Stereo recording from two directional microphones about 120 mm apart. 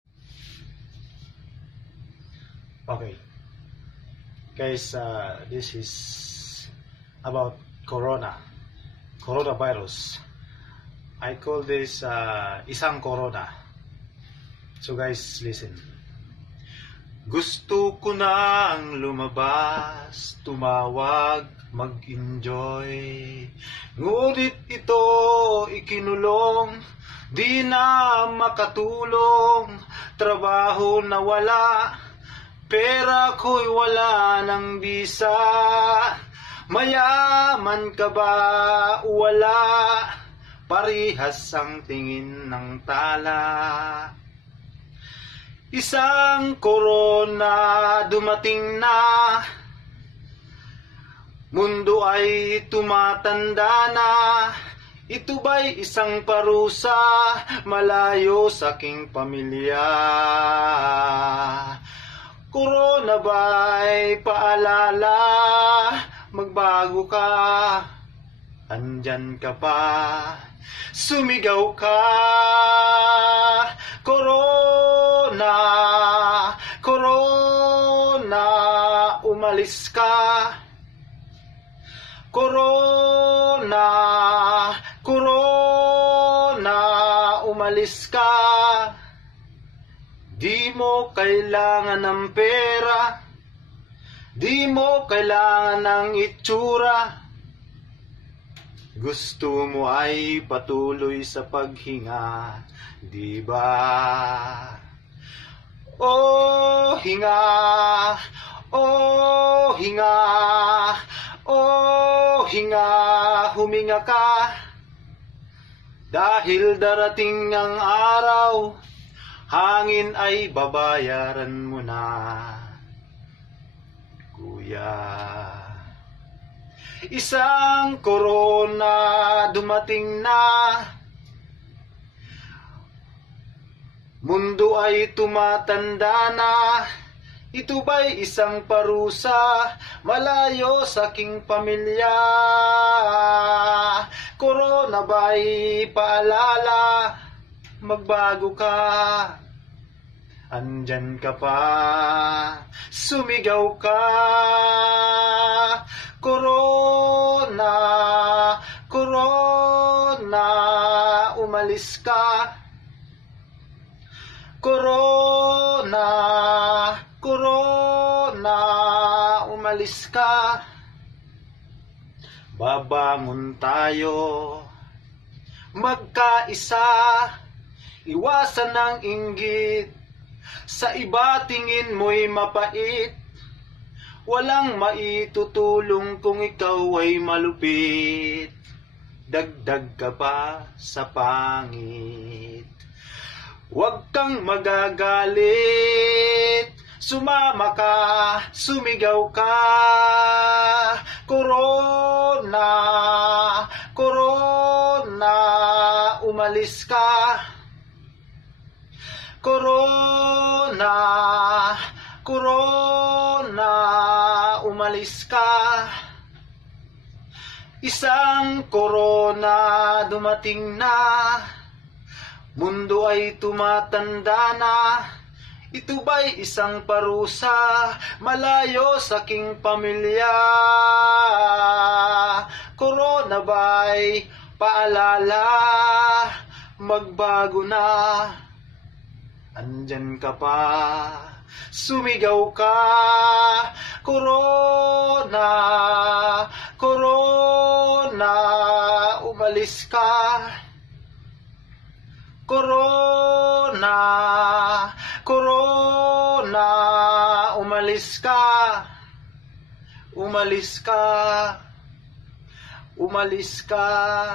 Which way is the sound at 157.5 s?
Centre (ahead or behind).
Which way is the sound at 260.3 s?
Centre (ahead or behind).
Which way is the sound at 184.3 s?
Centre (ahead or behind).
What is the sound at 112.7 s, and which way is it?
Male singing, 10° right (ahead or behind).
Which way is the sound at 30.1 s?
Centre (ahead or behind).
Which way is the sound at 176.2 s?
Centre (ahead or behind).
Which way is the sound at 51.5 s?
Centre (ahead or behind).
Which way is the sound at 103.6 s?
Centre (ahead or behind).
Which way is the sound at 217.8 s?
Centre (ahead or behind).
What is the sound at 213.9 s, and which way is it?
Male singing, centre (ahead or behind).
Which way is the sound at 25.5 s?
Centre (ahead or behind).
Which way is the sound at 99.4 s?
Centre (ahead or behind).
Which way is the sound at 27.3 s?
Centre (ahead or behind).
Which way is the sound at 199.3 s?
Centre (ahead or behind).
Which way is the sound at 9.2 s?
Centre (ahead or behind).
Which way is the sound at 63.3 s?
5° right (ahead or behind).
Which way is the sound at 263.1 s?
Centre (ahead or behind).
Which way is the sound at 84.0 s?
Centre (ahead or behind).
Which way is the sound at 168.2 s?
Centre (ahead or behind).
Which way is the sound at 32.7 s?
Centre (ahead or behind).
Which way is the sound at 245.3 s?
Centre (ahead or behind).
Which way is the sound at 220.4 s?
Centre (ahead or behind).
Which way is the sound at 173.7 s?
Centre (ahead or behind).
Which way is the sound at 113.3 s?
Centre (ahead or behind).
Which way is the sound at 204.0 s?
Centre (ahead or behind).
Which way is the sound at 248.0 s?
Centre (ahead or behind).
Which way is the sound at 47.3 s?
5° right (ahead or behind).